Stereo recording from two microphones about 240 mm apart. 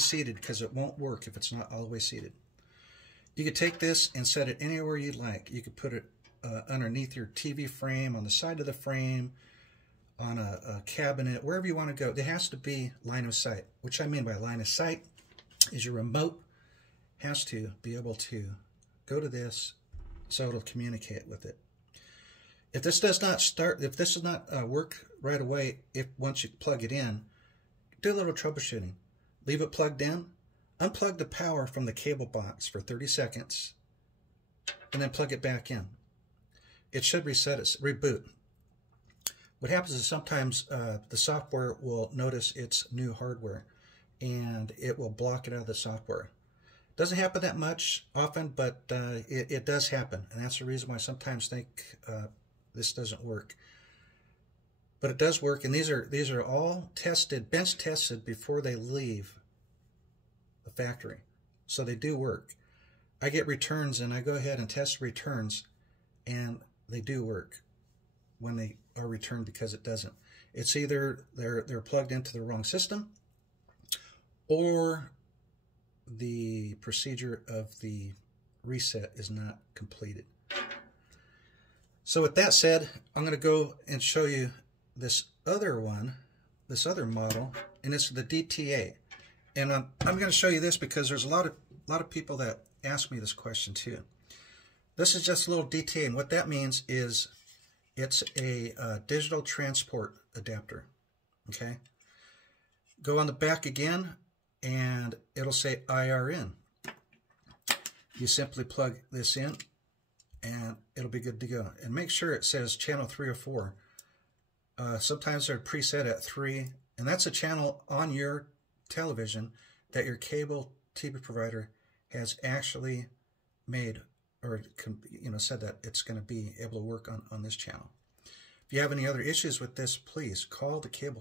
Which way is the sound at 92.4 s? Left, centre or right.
Left.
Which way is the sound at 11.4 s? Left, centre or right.
Left.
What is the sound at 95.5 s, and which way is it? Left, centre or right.
Speech, left.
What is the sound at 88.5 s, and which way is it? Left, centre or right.
Speech, left.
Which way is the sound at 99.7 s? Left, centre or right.
Left.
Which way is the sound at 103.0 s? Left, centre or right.
Left.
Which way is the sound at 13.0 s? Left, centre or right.
Left.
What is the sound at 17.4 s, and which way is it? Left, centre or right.
Speech, left.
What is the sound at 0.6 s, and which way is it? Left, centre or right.
Speech, left.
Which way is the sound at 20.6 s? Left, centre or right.
Left.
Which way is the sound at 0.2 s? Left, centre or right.
Left.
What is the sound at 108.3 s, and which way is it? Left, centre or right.
Speech, left.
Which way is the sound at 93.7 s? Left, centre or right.
Left.